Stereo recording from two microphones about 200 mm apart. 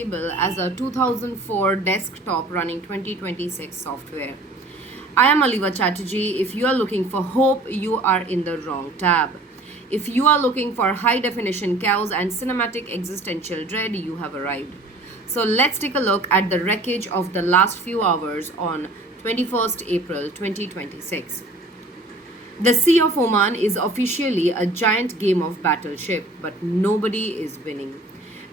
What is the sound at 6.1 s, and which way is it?
Speech, 10° left (ahead or behind).